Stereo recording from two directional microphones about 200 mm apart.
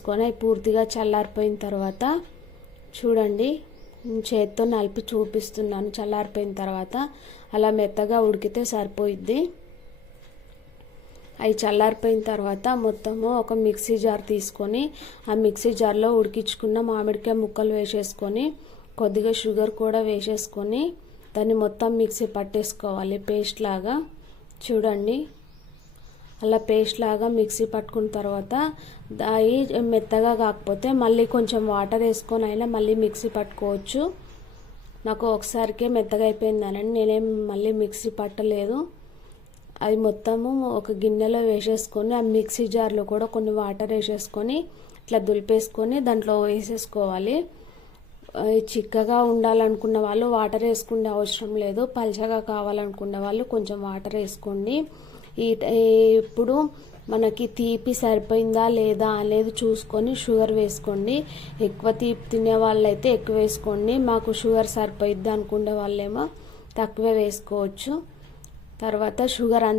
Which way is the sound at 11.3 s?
35° left (ahead or behind).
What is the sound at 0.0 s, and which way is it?
A woman's voice, 30° left (ahead or behind).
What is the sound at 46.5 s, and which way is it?
Speech, 35° left (ahead or behind).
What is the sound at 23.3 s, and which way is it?
A woman's voice, 30° left (ahead or behind).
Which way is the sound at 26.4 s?
35° left (ahead or behind).